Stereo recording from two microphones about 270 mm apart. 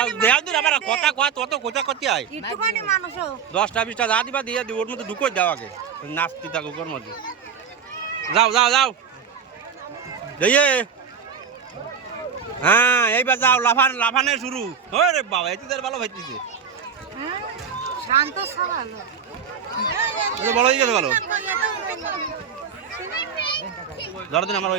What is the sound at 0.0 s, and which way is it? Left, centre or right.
Speech, centre.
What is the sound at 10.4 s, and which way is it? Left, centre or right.
Speech, centre.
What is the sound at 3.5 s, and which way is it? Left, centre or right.
Speech, centre.